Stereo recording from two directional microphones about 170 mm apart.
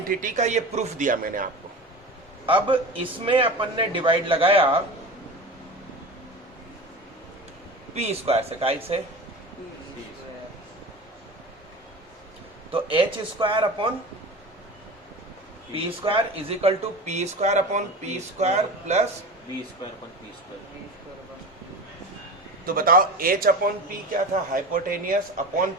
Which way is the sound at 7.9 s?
35° right (ahead or behind).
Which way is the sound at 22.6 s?
60° right (ahead or behind).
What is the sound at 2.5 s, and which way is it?
A man's voice, 30° right (ahead or behind).